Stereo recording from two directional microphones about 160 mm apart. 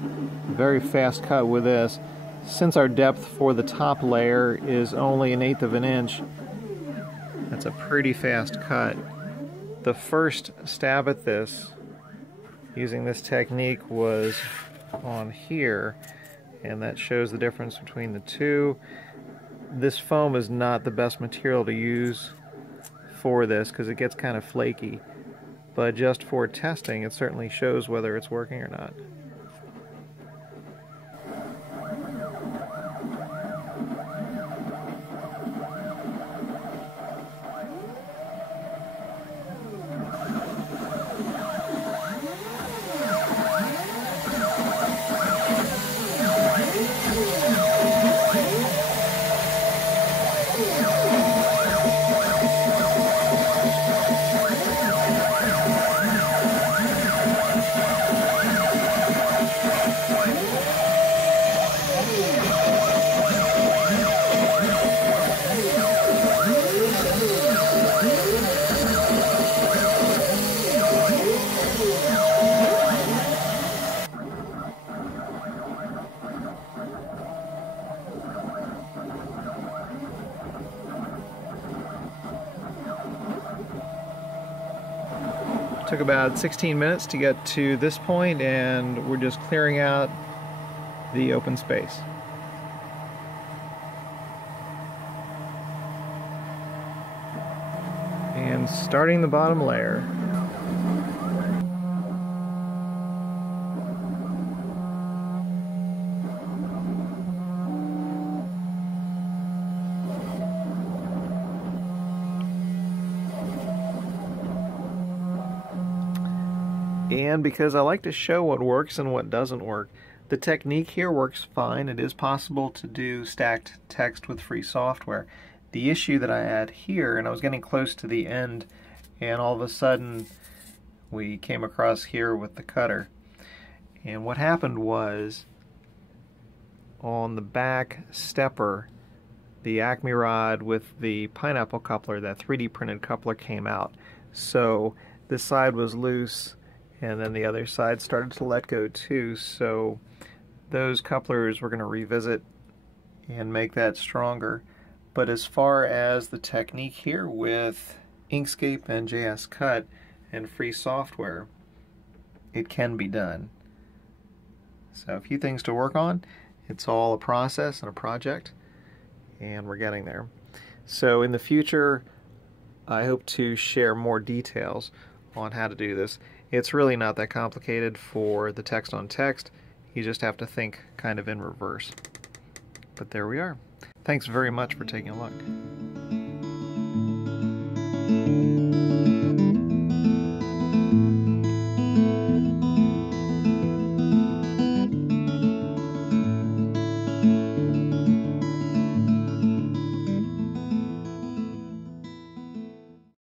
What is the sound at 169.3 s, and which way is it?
Speech, 20° right (ahead or behind).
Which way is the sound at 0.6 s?
10° right (ahead or behind).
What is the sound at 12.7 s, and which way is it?
Speech, 10° right (ahead or behind).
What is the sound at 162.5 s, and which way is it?
Speech, 15° right (ahead or behind).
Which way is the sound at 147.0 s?
10° right (ahead or behind).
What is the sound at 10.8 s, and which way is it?
Speech, 10° right (ahead or behind).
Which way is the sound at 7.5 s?
Centre (ahead or behind).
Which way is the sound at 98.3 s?
10° left (ahead or behind).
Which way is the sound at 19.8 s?
10° right (ahead or behind).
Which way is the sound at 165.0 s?
10° left (ahead or behind).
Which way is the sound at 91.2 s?
10° left (ahead or behind).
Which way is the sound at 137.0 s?
5° right (ahead or behind).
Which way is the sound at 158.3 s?
40° right (ahead or behind).